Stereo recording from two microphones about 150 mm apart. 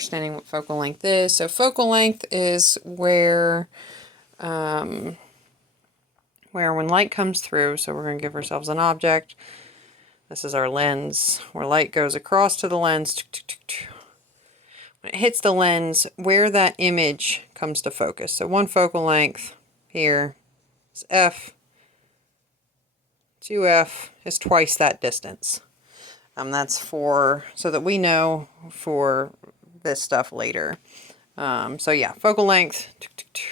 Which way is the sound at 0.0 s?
25° right (ahead or behind).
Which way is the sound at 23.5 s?
40° right (ahead or behind).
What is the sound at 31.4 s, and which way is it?
Speech, 35° right (ahead or behind).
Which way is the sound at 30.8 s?
50° right (ahead or behind).